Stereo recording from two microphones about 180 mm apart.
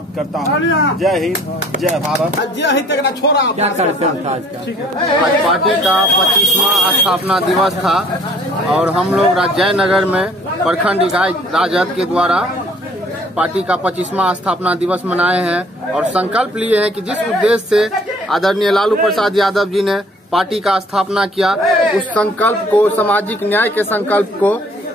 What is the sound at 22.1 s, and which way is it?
Speech, 10° left (ahead or behind).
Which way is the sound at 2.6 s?
85° left.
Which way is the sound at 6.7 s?
Centre (ahead or behind).